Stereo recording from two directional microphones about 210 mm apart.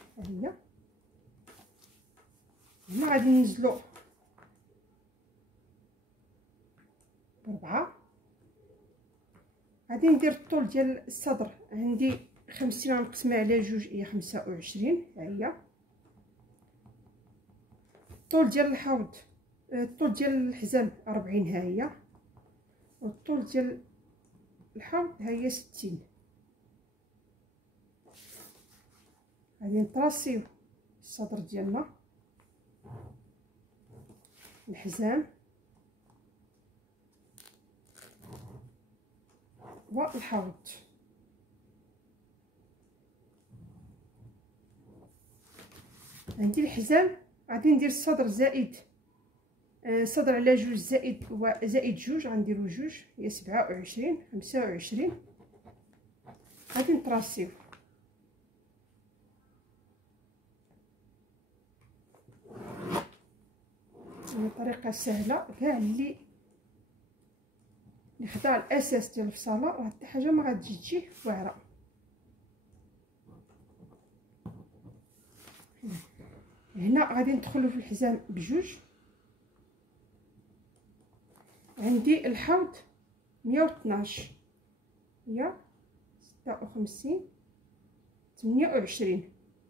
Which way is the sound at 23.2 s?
40° right (ahead or behind).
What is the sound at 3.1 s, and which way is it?
A woman's voice, 40° right (ahead or behind).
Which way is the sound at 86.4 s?
40° right (ahead or behind).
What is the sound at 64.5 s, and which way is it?
A woman's voice, 40° right (ahead or behind).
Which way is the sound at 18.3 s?
40° right (ahead or behind).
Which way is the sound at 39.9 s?
40° right (ahead or behind).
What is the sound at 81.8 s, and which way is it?
Speech, 45° right (ahead or behind).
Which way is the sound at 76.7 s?
40° right (ahead or behind).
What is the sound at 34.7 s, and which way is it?
Speech, 40° right (ahead or behind).